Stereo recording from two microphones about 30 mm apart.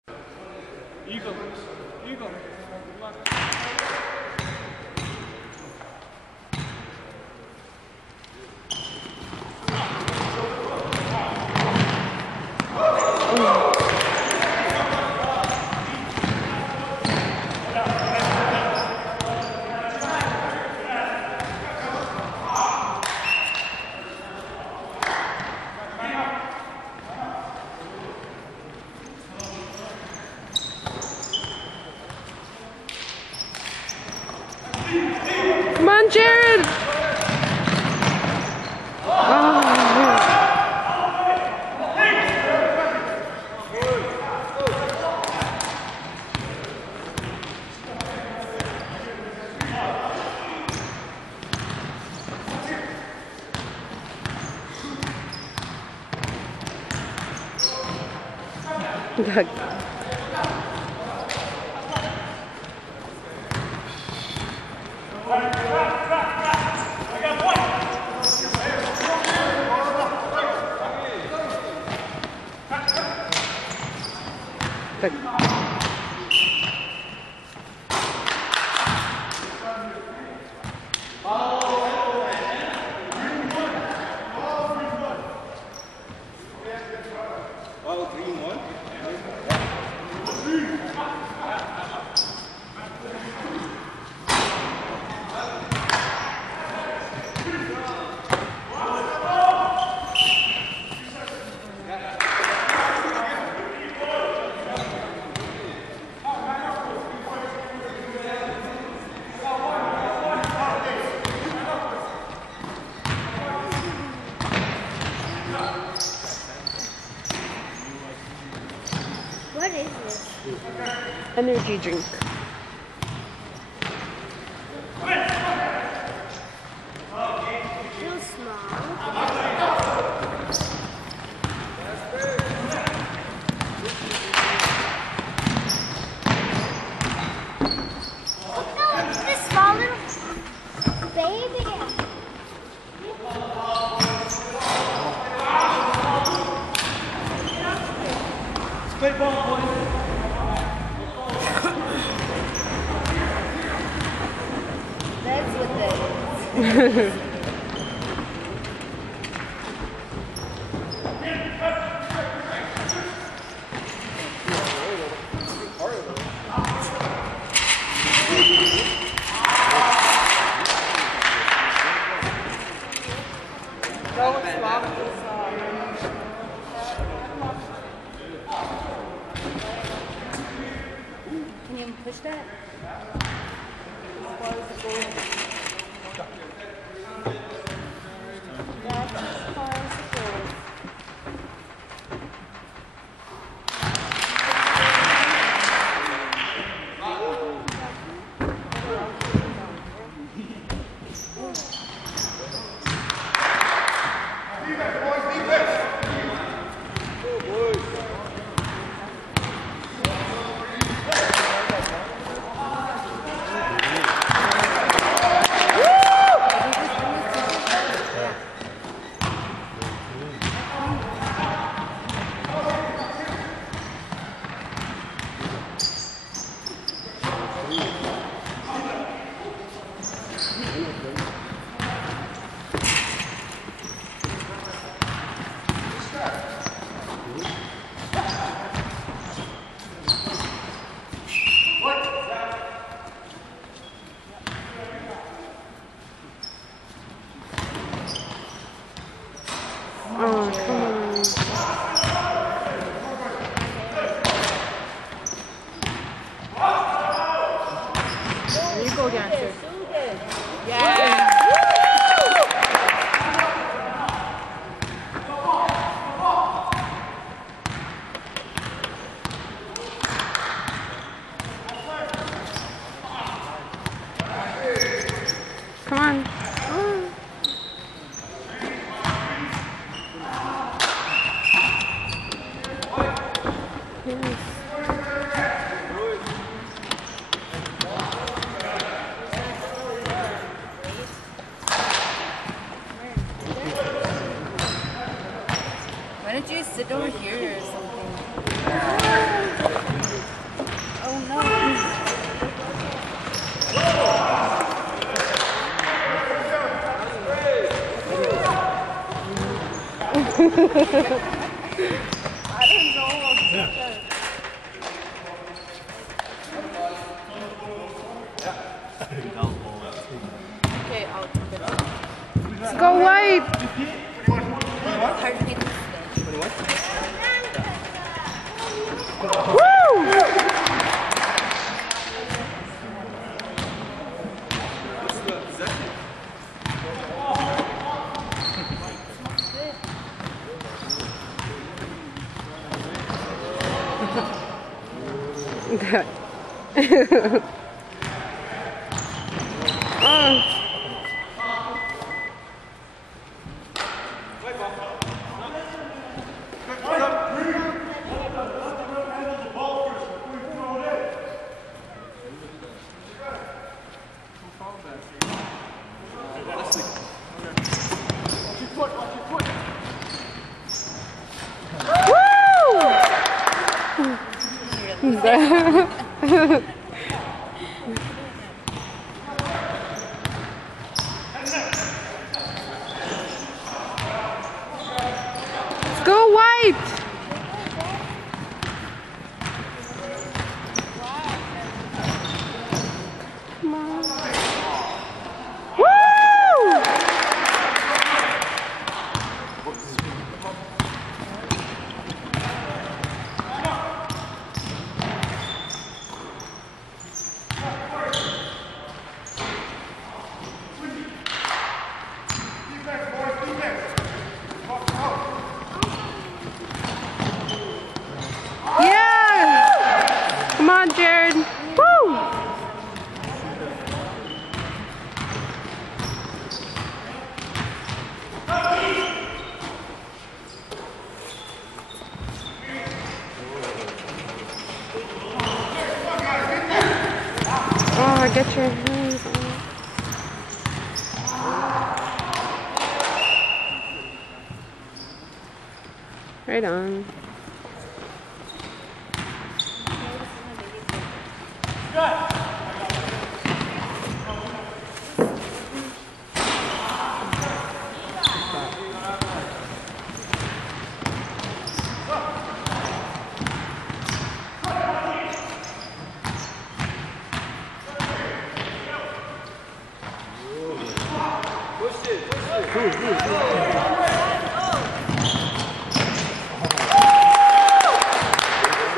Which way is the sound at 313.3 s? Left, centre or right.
Right.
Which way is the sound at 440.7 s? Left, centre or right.
Left.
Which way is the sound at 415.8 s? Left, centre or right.
Centre.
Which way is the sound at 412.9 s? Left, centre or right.
Right.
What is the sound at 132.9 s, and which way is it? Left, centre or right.
Basketball bounce, right.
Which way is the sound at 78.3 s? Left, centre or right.
Right.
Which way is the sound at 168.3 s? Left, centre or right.
Left.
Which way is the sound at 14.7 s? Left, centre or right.
Centre.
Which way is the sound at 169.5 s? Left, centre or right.
Left.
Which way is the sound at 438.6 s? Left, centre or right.
Centre.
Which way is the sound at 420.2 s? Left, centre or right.
Right.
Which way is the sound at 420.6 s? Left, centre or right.
Left.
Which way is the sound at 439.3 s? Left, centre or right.
Left.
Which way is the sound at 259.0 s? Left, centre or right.
Right.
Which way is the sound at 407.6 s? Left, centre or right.
Right.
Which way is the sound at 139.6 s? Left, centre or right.
Right.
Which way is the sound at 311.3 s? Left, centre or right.
Right.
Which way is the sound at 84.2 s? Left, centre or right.
Centre.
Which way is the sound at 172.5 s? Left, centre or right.
Left.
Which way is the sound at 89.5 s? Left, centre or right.
Centre.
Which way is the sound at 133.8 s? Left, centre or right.
Right.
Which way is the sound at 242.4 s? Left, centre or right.
Centre.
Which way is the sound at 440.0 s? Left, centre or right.
Left.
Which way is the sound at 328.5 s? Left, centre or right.
Centre.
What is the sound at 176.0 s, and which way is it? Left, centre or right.
Music, centre.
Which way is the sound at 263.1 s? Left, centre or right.
Right.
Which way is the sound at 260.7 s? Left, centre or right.
Right.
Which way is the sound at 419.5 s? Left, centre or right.
Right.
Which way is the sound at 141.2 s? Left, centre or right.
Right.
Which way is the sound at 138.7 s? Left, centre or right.
Right.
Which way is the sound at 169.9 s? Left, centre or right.
Left.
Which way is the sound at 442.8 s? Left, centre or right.
Right.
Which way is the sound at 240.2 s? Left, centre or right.
Centre.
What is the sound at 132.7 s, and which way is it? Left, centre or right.
Basketball bounce, centre.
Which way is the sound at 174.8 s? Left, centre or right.
Centre.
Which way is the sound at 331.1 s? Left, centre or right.
Right.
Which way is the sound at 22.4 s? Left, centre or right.
Centre.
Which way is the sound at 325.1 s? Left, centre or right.
Right.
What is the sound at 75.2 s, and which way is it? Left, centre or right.
Speech, centre.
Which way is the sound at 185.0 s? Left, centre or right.
Left.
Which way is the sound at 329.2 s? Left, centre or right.
Right.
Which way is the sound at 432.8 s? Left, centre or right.
Centre.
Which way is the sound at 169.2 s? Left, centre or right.
Left.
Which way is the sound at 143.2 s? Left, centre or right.
Centre.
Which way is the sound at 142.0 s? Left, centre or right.
Right.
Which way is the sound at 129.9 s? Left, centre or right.
Centre.